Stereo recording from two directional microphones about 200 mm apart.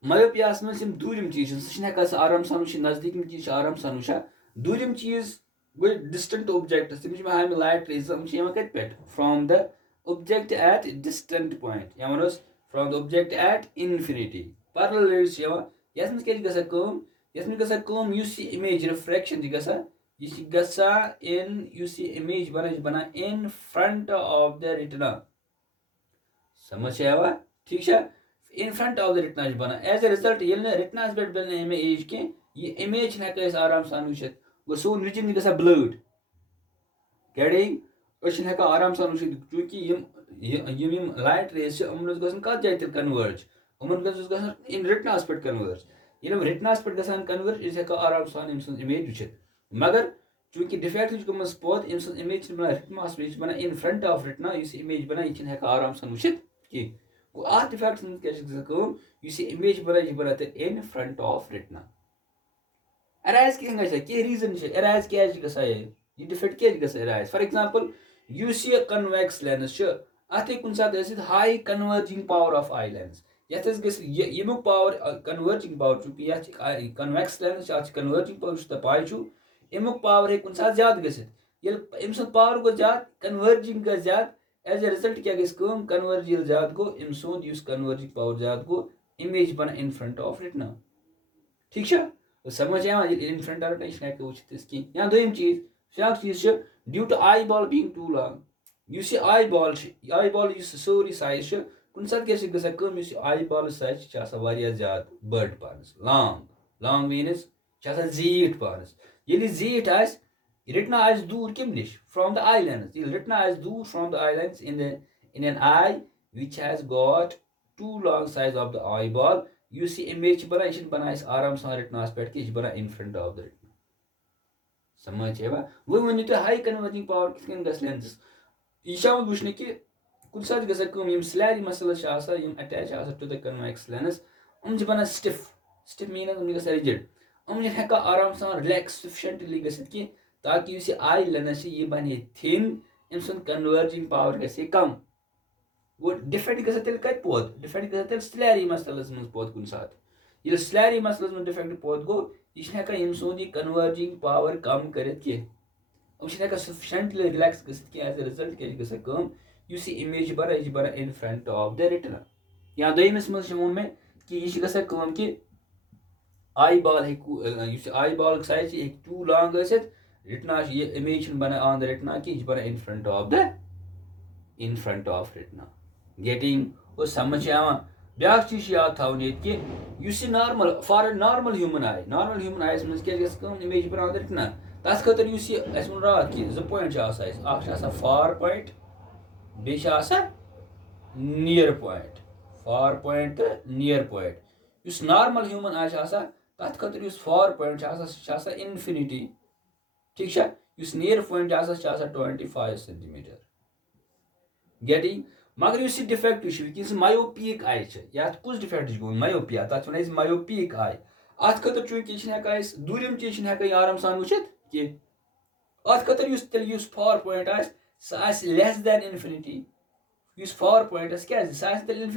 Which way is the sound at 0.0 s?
35° right (ahead or behind).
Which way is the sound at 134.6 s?
25° right (ahead or behind).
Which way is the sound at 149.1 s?
40° right (ahead or behind).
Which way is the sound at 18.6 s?
25° right (ahead or behind).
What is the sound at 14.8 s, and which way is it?
Speech, 25° right (ahead or behind).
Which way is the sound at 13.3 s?
40° right (ahead or behind).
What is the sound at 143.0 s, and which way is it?
Speech, 25° right (ahead or behind).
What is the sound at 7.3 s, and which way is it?
Speech, 20° right (ahead or behind).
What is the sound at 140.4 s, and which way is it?
Speech, 25° right (ahead or behind).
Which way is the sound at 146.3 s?
20° right (ahead or behind).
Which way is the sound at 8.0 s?
40° right (ahead or behind).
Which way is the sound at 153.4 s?
25° right (ahead or behind).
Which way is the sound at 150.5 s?
25° right (ahead or behind).